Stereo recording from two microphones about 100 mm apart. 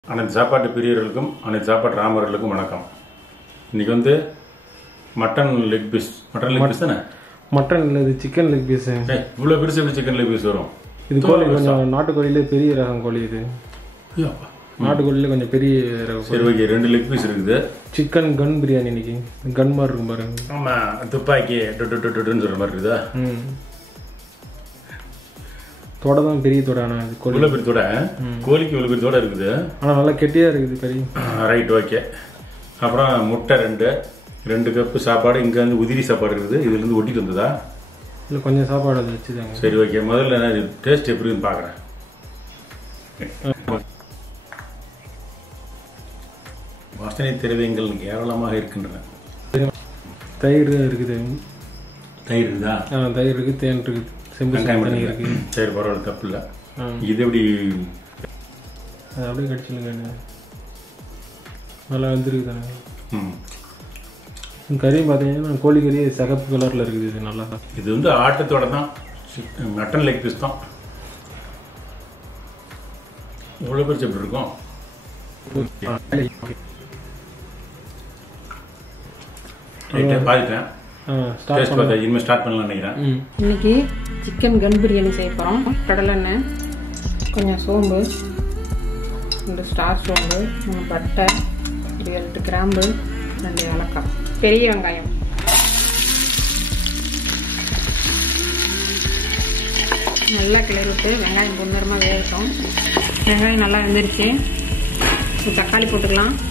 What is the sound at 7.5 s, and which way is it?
Speech, 15° right (ahead or behind).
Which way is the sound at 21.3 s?
Centre (ahead or behind).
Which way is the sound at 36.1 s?
5° left (ahead or behind).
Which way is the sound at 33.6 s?
Centre (ahead or behind).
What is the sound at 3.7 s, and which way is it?
Speech, 5° right (ahead or behind).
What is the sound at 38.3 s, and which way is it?
Speech, 20° right (ahead or behind).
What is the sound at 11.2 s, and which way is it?
Speech, 20° right (ahead or behind).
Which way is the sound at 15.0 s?
20° right (ahead or behind).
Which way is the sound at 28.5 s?
Centre (ahead or behind).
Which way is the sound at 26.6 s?
20° right (ahead or behind).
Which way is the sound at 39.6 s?
Centre (ahead or behind).